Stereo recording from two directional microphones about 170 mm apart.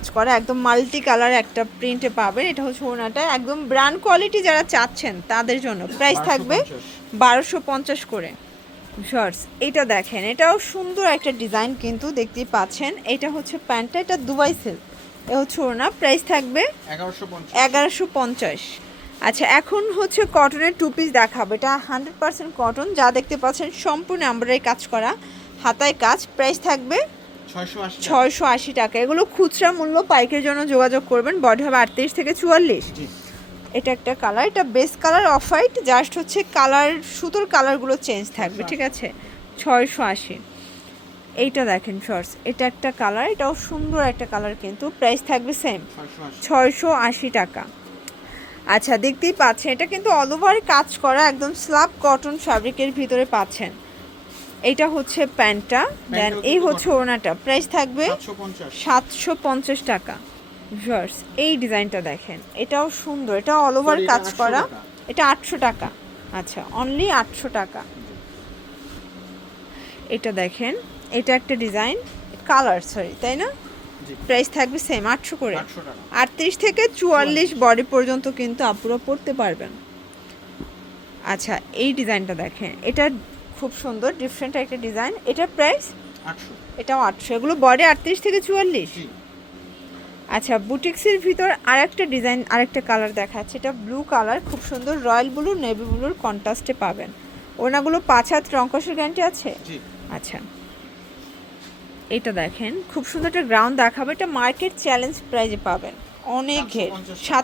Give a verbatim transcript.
করা একদম multi colour একটা প্রিন্টে পাবেন। এটা হচ্ছে ওড়নাটা, একদম ব্র্যান্ড কোয়ালিটি যারা চাচ্ছেন তাদের জন্য। প্রাইস থাকবে বারোশো পঞ্চাশ করে। শর্টস এটা দেখেন, এটাও সুন্দর একটা ডিজাইন কিন্তু দেখতেই পাচ্ছেন। এটা হচ্ছে প্যান্টটা, এটা দুবাই সিল্ক, এ হচ্ছে ওড়না। প্রাইস থাকবে এগারোশো পঞ্চাশ। আচ্ছা এখন হচ্ছে কটনের টু পিস দেখাবো। এটা হান্ড্রেড পার্সেন্ট কটন, যা দেখতে পাচ্ছেন সম্পূর্ণ এমব্রয়ডারি কাজ করা, হাতায় কাজ। প্রাইস থাকবে ছয়শো আশি টাকা। এগুলো খুচরা মূল্য, পাইকের জন্য যোগাযোগ করবেন। বডি হবে আটত্রিশ থেকে চুয়াল্লিশ। এটা একটা কালার, এটা base colour off white, just হচ্ছে কালার সুতোর কালারগুলো চেঞ্জ থাকবে, ঠিক আছে। ছয়শো আশি। এইটা দেখেন শর্টস, এটা একটা কালার, এটাও সুন্দর একটা কালার কিন্তু। প্রাইস থাকবে সেম ছয়শো আশি টাকা। আচ্ছা দেখতেই পাচ্ছেন এটা কিন্তু অল ওভার কাজ করা, একদম স্ল্যাব কটন ফ্যাব্রিকের ভিতরে পাচ্ছেন। এইটা হচ্ছে প্যান্টটা, দেন এই হচ্ছে ওড়নাটা। প্রাইস থাকবে সাতশো পঞ্চাশ টাকা। ভিউয়ার্স এই ডিজাইনটা দেখেন, এটাও সুন্দর, এটা অল ওভার কাজ করা, এটা আটশো টাকা। আচ্ছা অনলি আটশো টাকা। এটা দেখেন, এটা একটা ডিজাইন কালার, সরি তাই না? প্রাইস থাকবে সেম আটশো করে। আটত্রিশ থেকে চুয়াল্লিশ বডি পর্যন্ত কিন্তু আপুরা পরতে পারবেন। আচ্ছা এই ডিজাইনটা দেখেন, এটা খুব সুন্দর ডিফারেন্ট একটা ডিজাইন। এটা প্রাইস আটশো, এটাও আটশো। এগুলো বডি আটত্রিশ থেকে চুয়াল্লিশ। আচ্ছা বুটিক্সের ভিতর আরেকটা ডিজাইন, আরেকটা কালার দেখাচ্ছে। এটা ব্লু কালার, খুব সুন্দর, রয়্যাল ব্লু নেভি ব্লুর কন্ট্রাস্টে পাবেন। ওনাগুলো পাঁচ হাত রং কষের গ্যারান্টি আছে। আচ্ছা এটা দেখেন খুব সুন্দর একটা গ্রাউন্ড দেখাবে। এটা মার্কেট চ্যালেঞ্জ প্রাইজে পাবেন, অনেক ঘের, সাত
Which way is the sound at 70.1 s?
5° left (ahead or behind).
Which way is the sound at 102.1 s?
10° left (ahead or behind).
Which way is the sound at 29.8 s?
20° left (ahead or behind).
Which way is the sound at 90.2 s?
10° left (ahead or behind).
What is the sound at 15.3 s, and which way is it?
A woman's voice, 15° left (ahead or behind).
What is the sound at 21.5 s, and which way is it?
A woman's voice, 15° left (ahead or behind).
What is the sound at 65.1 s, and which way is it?
Speech, 5° left (ahead or behind).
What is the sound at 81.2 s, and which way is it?
Speech, centre (ahead or behind).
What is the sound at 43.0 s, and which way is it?
A woman's voice, 10° left (ahead or behind).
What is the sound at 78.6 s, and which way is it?
Speech, 20° right (ahead or behind).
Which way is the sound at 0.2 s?
5° left (ahead or behind).